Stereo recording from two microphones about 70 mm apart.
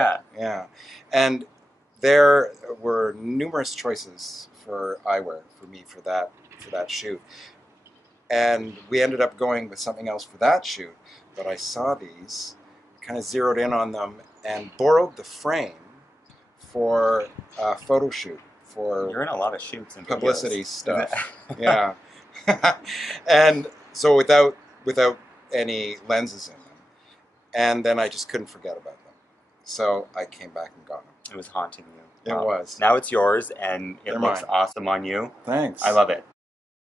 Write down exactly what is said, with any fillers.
Yeah, yeah. And there were numerous choices for eyewear for me for that for that shoot. And we ended up going with something else for that shoot. But I saw these, kind of zeroed in on them, and borrowed the frame for a photo shoot. For You're in a lot of shoots and publicity videos. Stuff. Yeah. And so without without any lenses in them. And then I just couldn't forget about them. So I came back and got them. It was haunting you. It wow. was. Now it's yours, and it They're looks mine. awesome on you. Thanks. I love it.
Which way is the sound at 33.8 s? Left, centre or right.
Centre.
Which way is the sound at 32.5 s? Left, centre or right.
Centre.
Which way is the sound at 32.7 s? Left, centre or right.
Left.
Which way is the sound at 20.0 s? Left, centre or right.
Centre.